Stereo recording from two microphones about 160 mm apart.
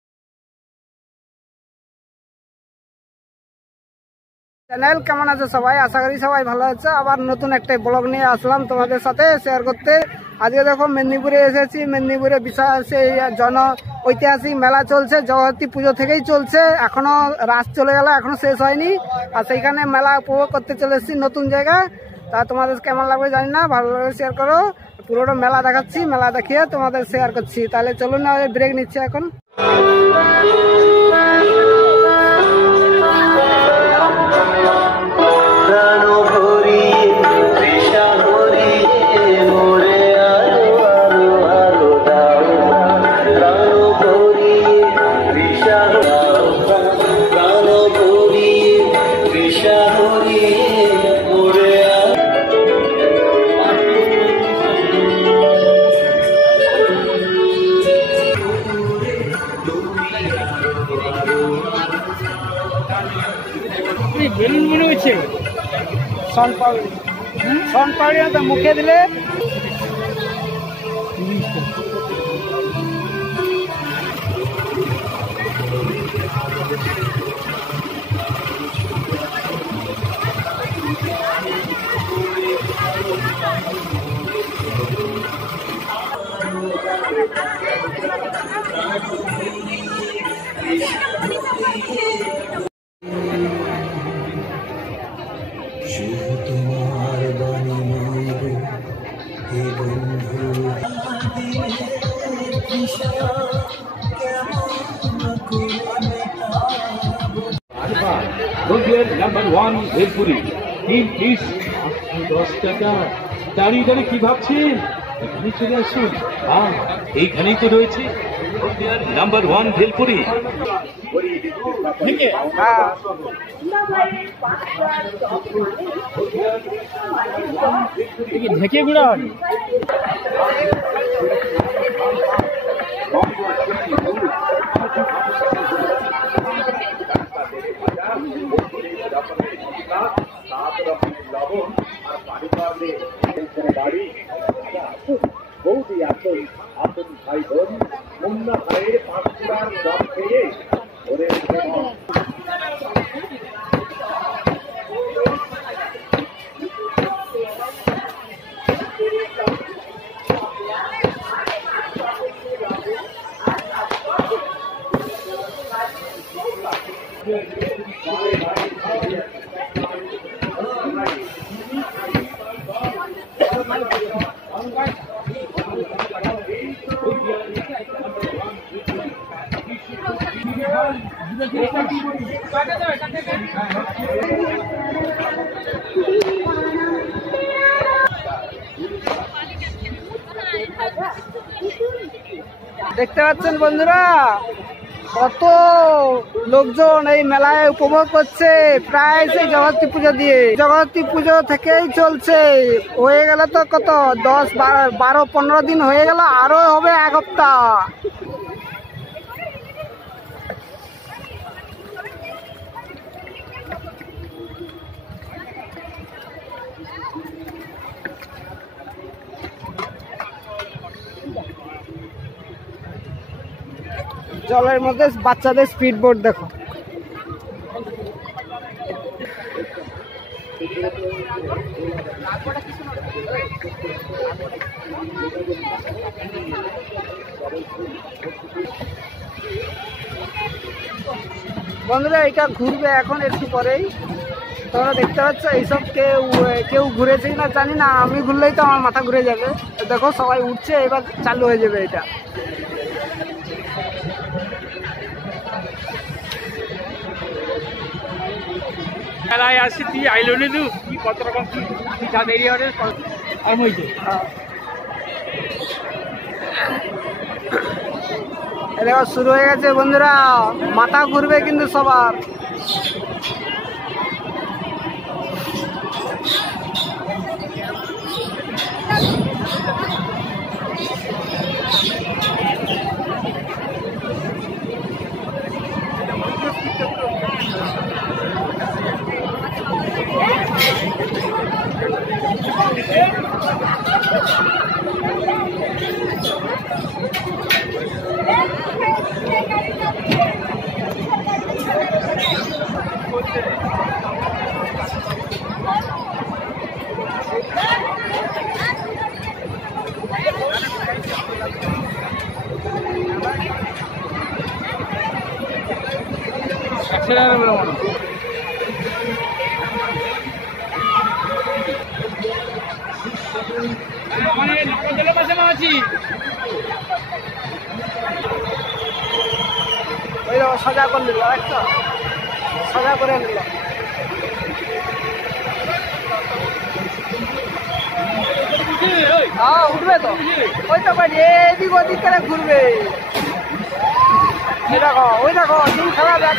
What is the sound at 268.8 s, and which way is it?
A man's voice, 10° right (ahead or behind).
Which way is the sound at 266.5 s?
10° right (ahead or behind).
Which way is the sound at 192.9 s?
Centre (ahead or behind).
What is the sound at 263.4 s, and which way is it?
Speech, 55° left (ahead or behind).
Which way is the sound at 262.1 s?
15° left (ahead or behind).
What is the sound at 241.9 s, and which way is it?
Speech, 10° right (ahead or behind).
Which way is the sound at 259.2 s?
10° left (ahead or behind).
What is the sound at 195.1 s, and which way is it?
Speech, 25° right (ahead or behind).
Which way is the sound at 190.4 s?
35° right (ahead or behind).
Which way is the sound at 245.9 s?
10° right (ahead or behind).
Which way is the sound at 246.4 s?
25° right (ahead or behind).